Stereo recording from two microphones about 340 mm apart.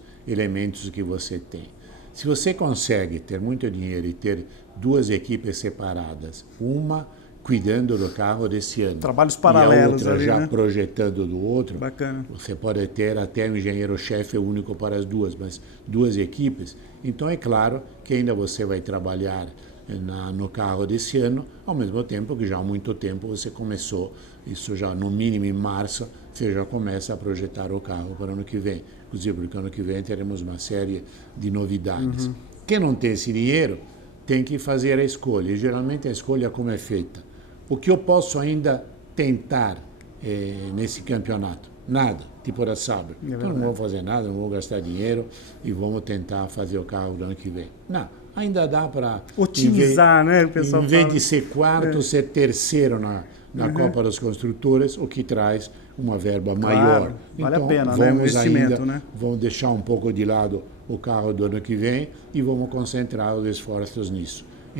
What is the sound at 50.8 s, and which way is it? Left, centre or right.
A man's voice, right.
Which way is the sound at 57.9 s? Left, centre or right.
Right.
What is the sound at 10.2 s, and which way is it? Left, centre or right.
Speech, right.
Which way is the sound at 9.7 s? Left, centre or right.
Left.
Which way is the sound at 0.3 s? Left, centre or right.
Right.